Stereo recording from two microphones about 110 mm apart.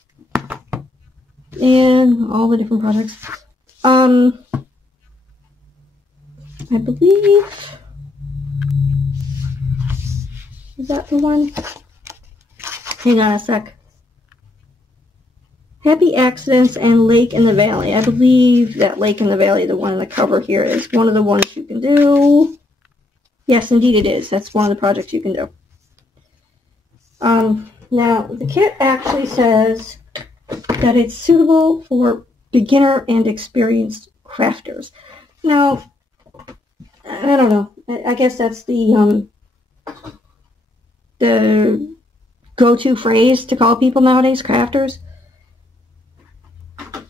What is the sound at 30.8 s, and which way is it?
Speech, 50° right (ahead or behind).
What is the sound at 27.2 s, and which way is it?
Speech, 50° right (ahead or behind).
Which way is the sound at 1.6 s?
55° right (ahead or behind).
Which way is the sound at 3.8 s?
50° right (ahead or behind).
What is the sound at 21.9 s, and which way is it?
Speech, 20° right (ahead or behind).